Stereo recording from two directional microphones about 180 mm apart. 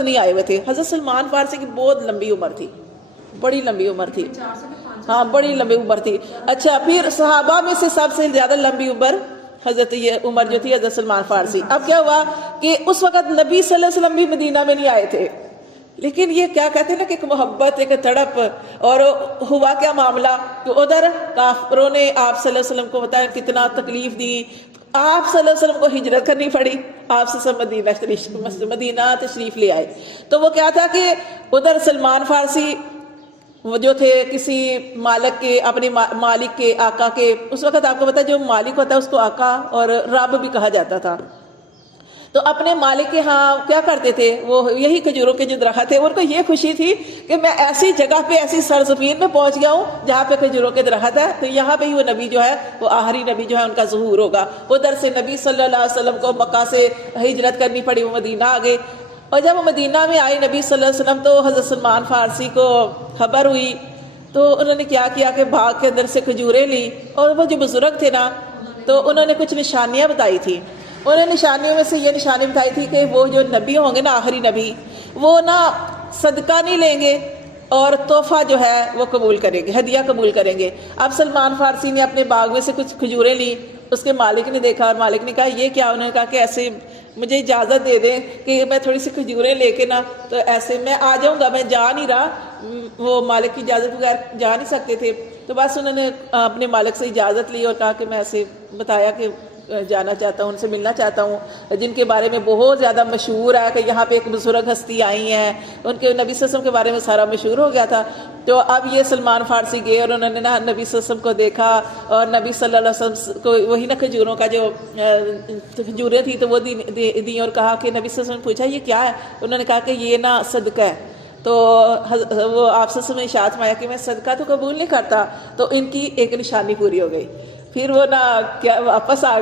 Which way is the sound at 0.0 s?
30° right (ahead or behind).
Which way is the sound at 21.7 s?
30° right (ahead or behind).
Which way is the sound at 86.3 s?
35° right (ahead or behind).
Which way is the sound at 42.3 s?
25° right (ahead or behind).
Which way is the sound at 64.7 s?
30° right (ahead or behind).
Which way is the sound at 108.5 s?
25° right (ahead or behind).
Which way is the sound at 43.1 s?
25° right (ahead or behind).